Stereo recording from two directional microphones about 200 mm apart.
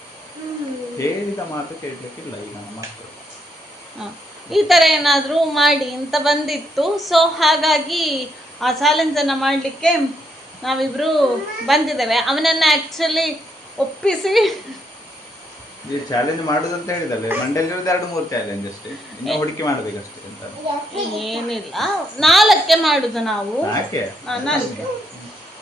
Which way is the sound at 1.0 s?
15° left (ahead or behind).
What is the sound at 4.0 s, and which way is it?
A woman's voice, centre (ahead or behind).